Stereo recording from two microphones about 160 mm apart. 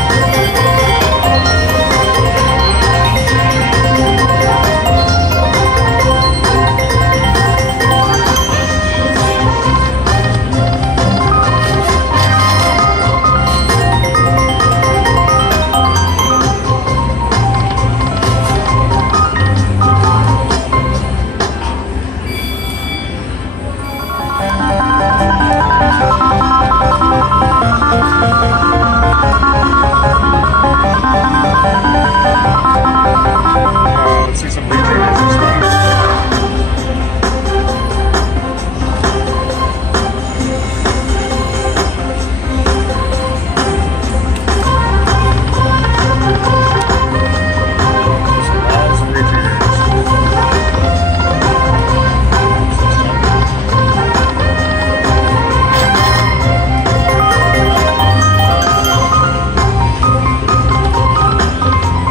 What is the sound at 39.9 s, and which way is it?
Music, 15° right (ahead or behind).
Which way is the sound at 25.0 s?
20° right (ahead or behind).